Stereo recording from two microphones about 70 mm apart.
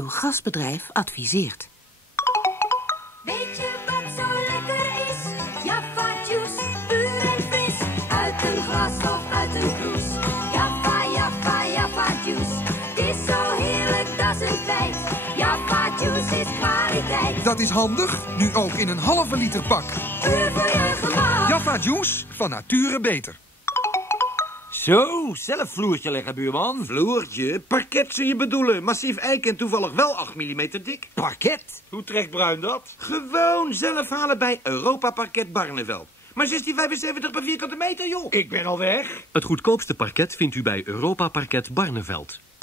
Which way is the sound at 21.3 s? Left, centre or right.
Left.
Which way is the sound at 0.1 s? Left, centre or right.
Left.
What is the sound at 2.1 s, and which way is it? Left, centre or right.
Music, left.